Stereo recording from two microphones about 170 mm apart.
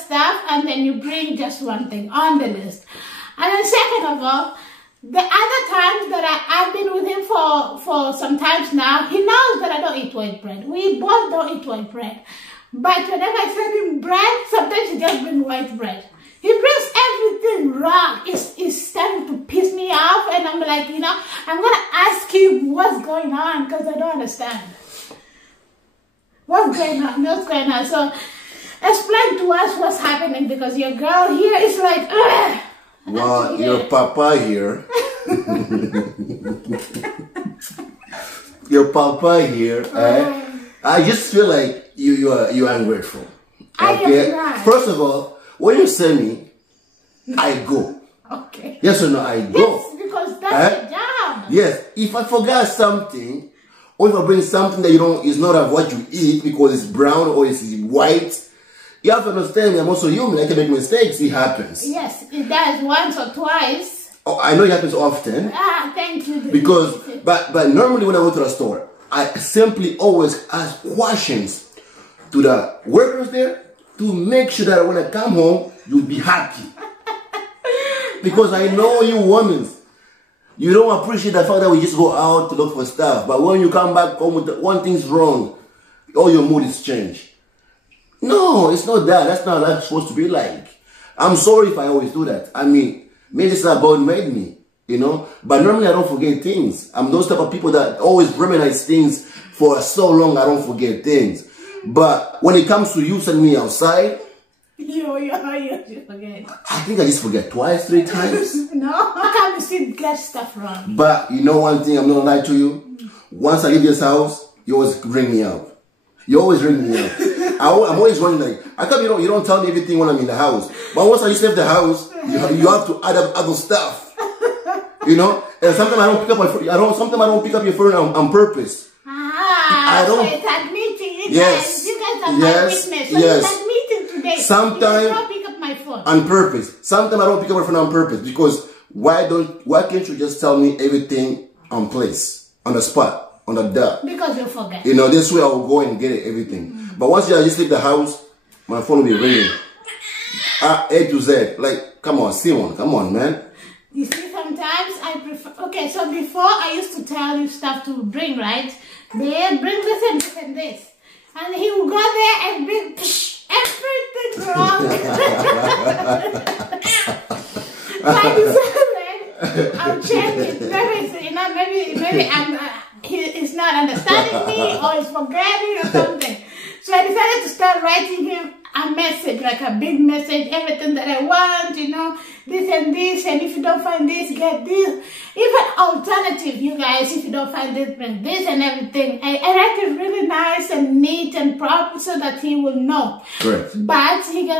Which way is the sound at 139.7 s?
15° left (ahead or behind).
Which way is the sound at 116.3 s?
10° left (ahead or behind).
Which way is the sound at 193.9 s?
10° right (ahead or behind).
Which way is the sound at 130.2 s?
10° right (ahead or behind).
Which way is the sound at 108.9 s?
10° right (ahead or behind).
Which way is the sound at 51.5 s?
10° left (ahead or behind).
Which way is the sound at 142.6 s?
15° left (ahead or behind).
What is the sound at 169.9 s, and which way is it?
A child's voice, 10° right (ahead or behind).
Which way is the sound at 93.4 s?
10° left (ahead or behind).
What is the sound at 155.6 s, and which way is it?
A child's voice, 10° right (ahead or behind).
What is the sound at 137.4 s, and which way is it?
Speech, 20° left (ahead or behind).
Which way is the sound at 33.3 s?
15° left (ahead or behind).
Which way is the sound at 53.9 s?
15° left (ahead or behind).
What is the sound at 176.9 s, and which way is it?
A woman's voice, 10° right (ahead or behind).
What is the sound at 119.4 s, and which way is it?
A man's voice, 15° left (ahead or behind).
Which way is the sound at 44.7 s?
10° left (ahead or behind).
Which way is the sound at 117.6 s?
15° left (ahead or behind).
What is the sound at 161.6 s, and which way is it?
A child's voice, 10° right (ahead or behind).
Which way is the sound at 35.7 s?
5° right (ahead or behind).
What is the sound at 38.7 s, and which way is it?
Speech, 10° left (ahead or behind).